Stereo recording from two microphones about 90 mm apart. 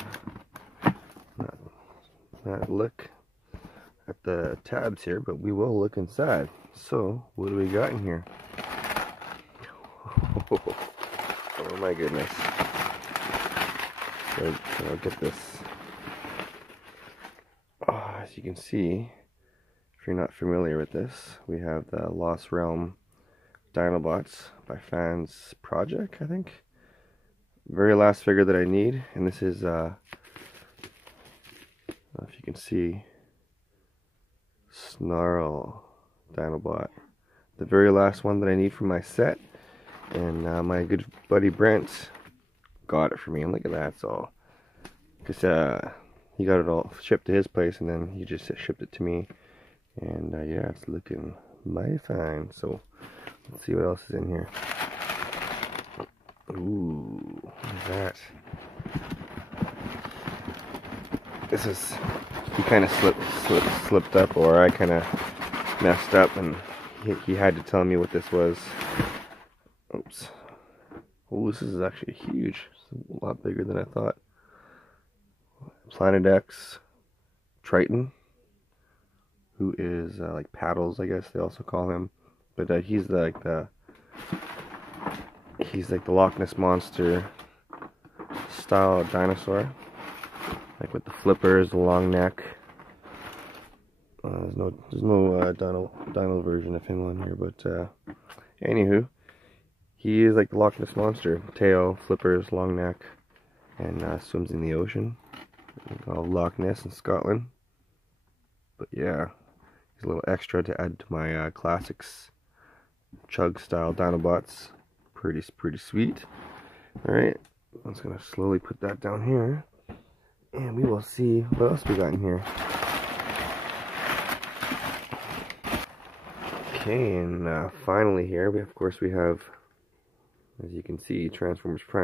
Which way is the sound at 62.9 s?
50° right (ahead or behind).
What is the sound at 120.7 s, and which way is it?
Speech, 35° right (ahead or behind).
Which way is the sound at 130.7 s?
20° right (ahead or behind).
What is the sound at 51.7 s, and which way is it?
Speech, 35° right (ahead or behind).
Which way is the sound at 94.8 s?
90° right.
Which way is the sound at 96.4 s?
90° right.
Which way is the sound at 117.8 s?
10° right (ahead or behind).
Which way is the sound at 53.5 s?
20° right (ahead or behind).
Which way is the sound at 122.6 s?
35° right (ahead or behind).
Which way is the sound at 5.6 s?
45° right (ahead or behind).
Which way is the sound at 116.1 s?
20° right (ahead or behind).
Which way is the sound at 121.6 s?
55° right (ahead or behind).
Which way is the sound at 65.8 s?
10° left (ahead or behind).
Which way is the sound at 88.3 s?
10° right (ahead or behind).